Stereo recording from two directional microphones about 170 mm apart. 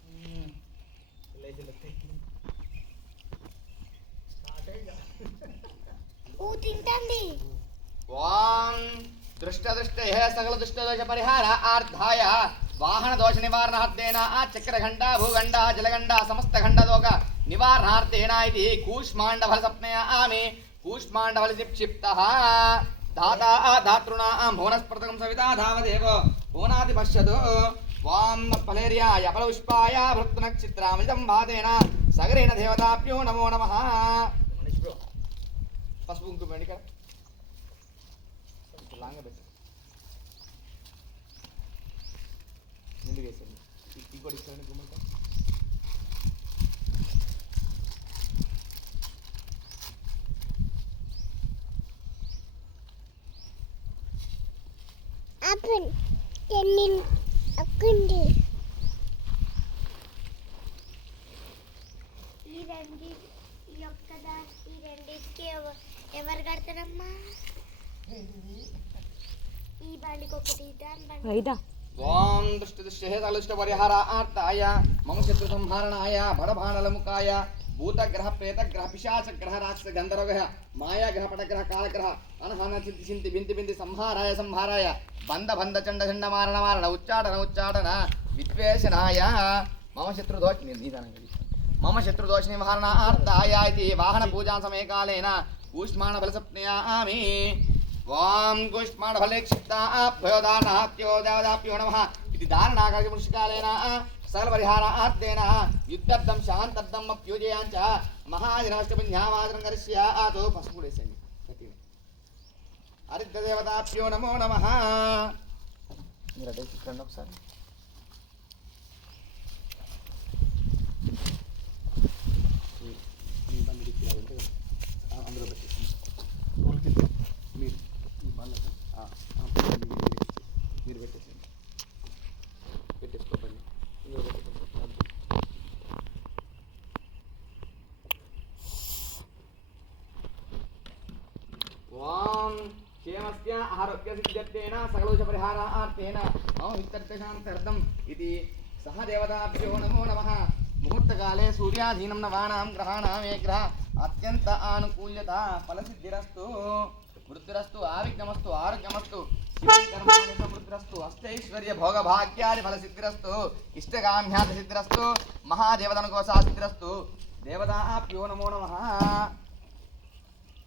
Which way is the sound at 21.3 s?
25° right (ahead or behind).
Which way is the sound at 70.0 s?
40° left (ahead or behind).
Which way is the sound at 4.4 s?
55° left (ahead or behind).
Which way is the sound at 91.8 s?
20° right (ahead or behind).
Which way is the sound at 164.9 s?
5° left (ahead or behind).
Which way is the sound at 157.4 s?
25° right (ahead or behind).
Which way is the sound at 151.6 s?
Centre (ahead or behind).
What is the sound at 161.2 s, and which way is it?
Speech, 15° right (ahead or behind).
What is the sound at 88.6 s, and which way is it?
Speech, 10° right (ahead or behind).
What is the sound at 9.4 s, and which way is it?
Speech, 20° right (ahead or behind).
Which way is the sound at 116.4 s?
15° right (ahead or behind).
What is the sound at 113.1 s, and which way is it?
Speech, 40° right (ahead or behind).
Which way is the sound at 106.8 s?
35° right (ahead or behind).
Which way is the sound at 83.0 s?
40° right (ahead or behind).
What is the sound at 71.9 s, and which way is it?
A man's voice, 40° right (ahead or behind).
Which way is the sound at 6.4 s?
50° right (ahead or behind).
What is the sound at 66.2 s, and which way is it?
A child's voice, 70° left (ahead or behind).